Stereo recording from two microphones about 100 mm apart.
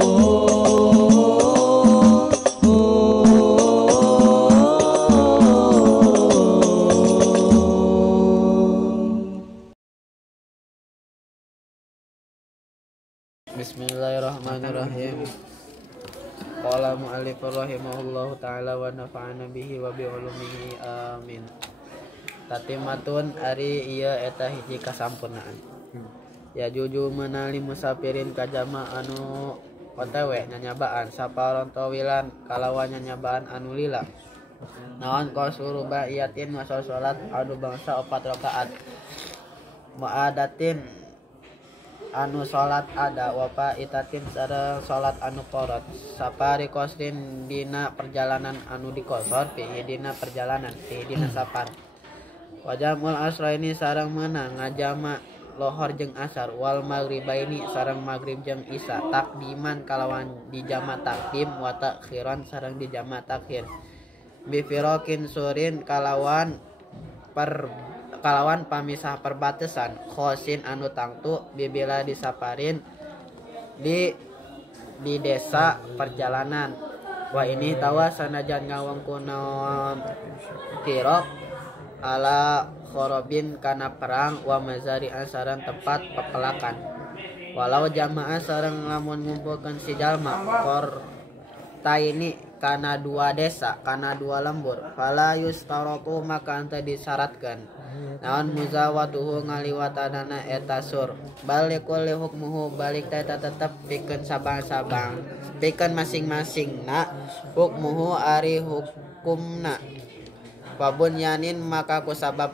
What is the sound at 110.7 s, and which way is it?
A man's voice, centre (ahead or behind).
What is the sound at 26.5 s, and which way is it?
Speech, 15° left (ahead or behind).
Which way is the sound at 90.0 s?
15° left (ahead or behind).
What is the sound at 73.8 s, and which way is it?
Speech, 15° left (ahead or behind).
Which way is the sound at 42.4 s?
15° left (ahead or behind).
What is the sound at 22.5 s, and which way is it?
Speech, 15° left (ahead or behind).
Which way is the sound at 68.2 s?
15° left (ahead or behind).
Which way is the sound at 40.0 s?
15° left (ahead or behind).